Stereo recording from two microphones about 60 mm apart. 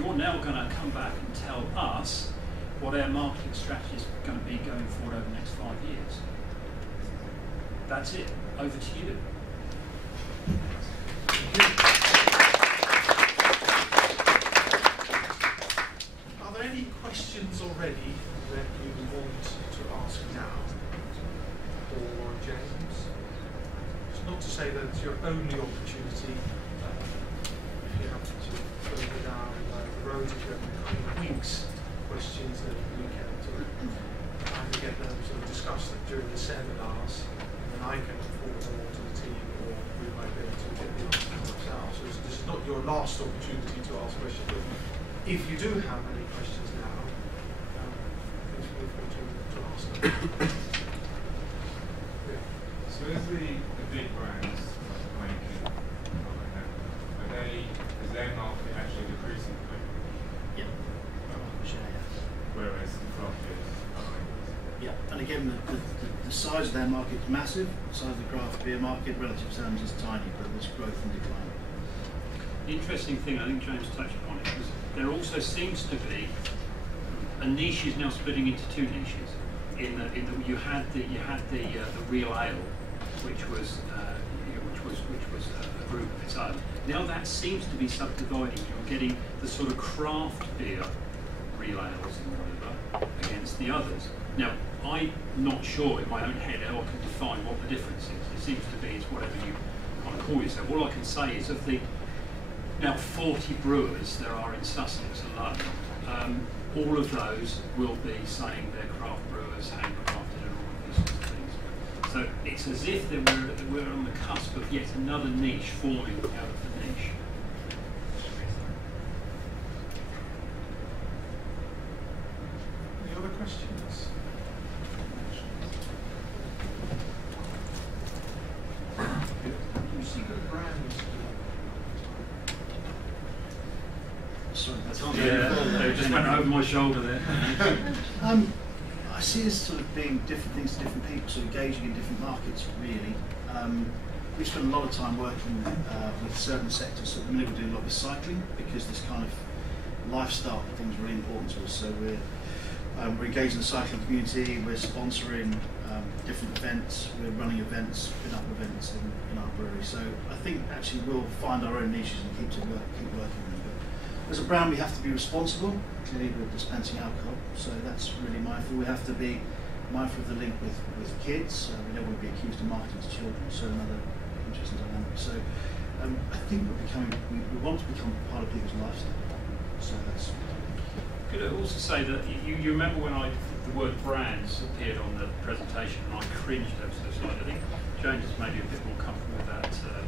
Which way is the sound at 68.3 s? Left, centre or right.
Centre.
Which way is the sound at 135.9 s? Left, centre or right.
Centre.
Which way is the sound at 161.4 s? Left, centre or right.
Centre.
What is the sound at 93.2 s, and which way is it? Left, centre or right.
Speech, centre.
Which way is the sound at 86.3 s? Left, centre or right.
Centre.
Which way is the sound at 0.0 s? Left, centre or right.
Centre.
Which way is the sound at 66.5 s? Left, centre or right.
Centre.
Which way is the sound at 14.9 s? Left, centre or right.
Centre.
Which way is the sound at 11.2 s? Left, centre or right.
Centre.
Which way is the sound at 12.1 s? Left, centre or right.
Left.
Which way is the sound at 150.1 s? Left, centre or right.
Centre.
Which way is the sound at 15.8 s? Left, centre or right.
Centre.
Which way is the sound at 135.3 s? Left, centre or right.
Centre.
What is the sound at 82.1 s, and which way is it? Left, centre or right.
Speech, centre.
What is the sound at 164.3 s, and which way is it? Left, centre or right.
Speech, centre.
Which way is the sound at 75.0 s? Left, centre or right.
Centre.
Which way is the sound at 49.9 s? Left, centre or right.
Centre.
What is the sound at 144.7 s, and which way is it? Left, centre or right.
Speech, centre.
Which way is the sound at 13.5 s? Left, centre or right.
Left.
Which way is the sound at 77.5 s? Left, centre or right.
Centre.